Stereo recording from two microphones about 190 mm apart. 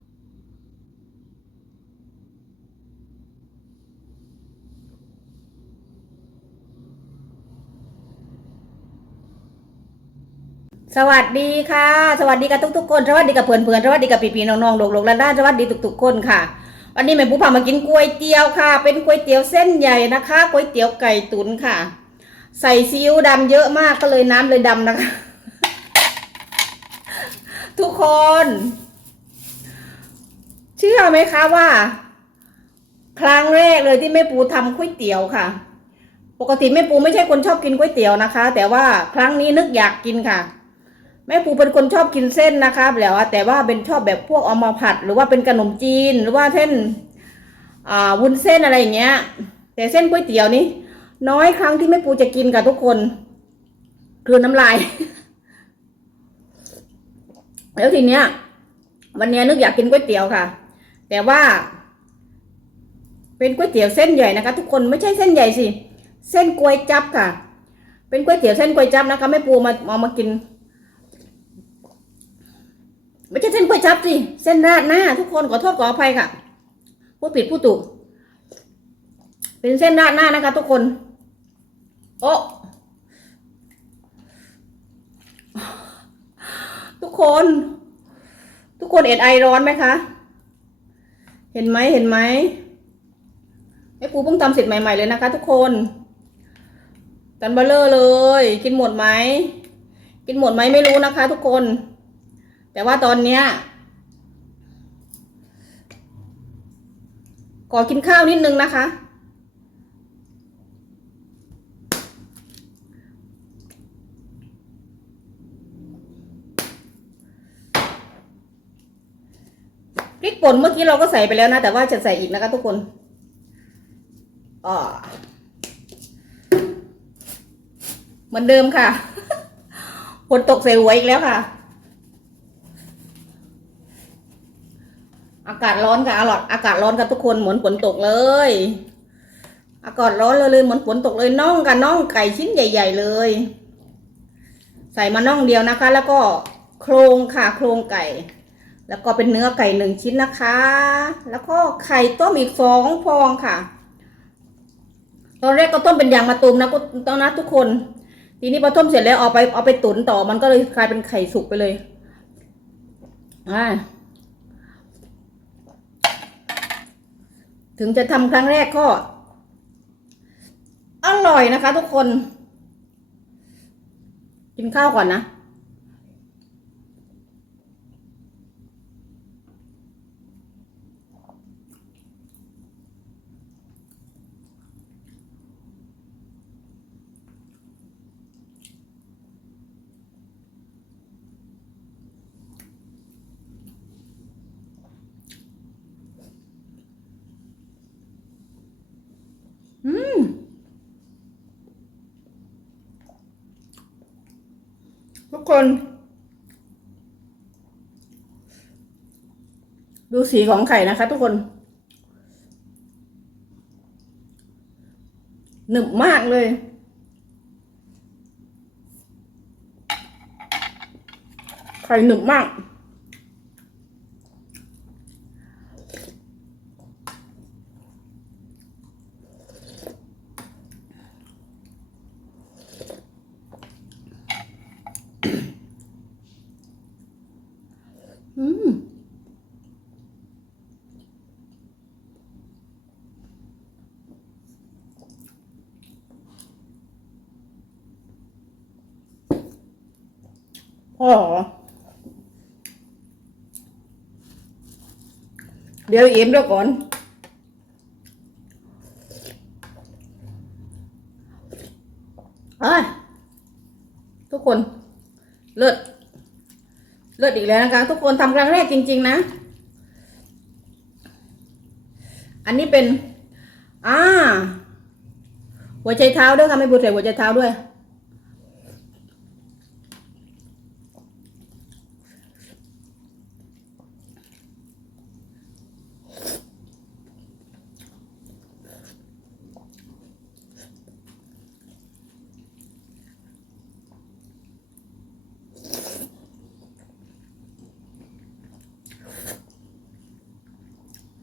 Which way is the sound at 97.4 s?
10° right (ahead or behind).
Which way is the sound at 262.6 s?
10° right (ahead or behind).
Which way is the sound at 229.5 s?
10° right (ahead or behind).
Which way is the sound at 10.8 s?
10° right (ahead or behind).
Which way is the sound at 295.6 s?
5° right (ahead or behind).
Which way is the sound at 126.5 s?
50° right (ahead or behind).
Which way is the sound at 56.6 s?
10° right (ahead or behind).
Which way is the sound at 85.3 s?
10° right (ahead or behind).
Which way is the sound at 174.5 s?
10° right (ahead or behind).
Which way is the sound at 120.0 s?
5° right (ahead or behind).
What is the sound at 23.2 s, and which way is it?
A woman's voice, 15° right (ahead or behind).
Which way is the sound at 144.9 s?
10° right (ahead or behind).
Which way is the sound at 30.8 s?
10° right (ahead or behind).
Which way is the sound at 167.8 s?
15° right (ahead or behind).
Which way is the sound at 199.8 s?
10° right (ahead or behind).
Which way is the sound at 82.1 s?
10° right (ahead or behind).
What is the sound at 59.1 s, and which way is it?
A woman's voice, 10° right (ahead or behind).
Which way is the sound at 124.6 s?
15° right (ahead or behind).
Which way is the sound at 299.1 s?
5° right (ahead or behind).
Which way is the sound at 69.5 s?
10° right (ahead or behind).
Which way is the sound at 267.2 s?
10° right (ahead or behind).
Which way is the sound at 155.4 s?
10° right (ahead or behind).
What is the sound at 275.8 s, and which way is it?
A woman's voice, 10° right (ahead or behind).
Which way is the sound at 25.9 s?
5° right (ahead or behind).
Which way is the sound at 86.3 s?
10° right (ahead or behind).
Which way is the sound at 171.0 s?
15° right (ahead or behind).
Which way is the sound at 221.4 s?
5° right (ahead or behind).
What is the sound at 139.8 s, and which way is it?
A woman's voice, 10° right (ahead or behind).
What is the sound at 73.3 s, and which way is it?
A woman's voice, 10° right (ahead or behind).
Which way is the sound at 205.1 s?
5° right (ahead or behind).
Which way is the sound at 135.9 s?
10° right (ahead or behind).